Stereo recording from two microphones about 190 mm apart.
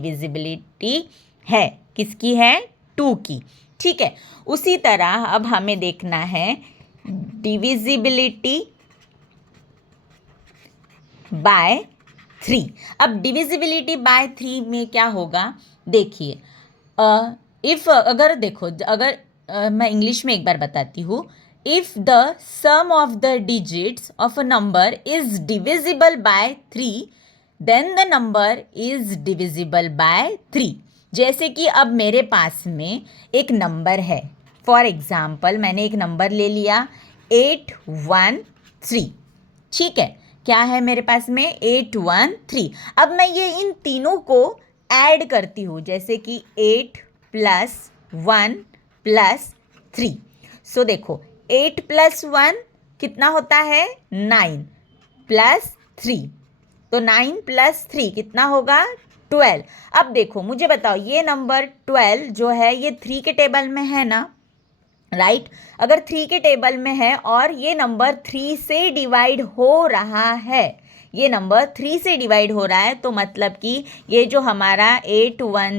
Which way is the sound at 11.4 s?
15° left (ahead or behind).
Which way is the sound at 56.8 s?
20° left (ahead or behind).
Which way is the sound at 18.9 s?
20° left (ahead or behind).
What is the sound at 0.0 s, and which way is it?
A woman's voice, 10° left (ahead or behind).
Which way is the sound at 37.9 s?
15° left (ahead or behind).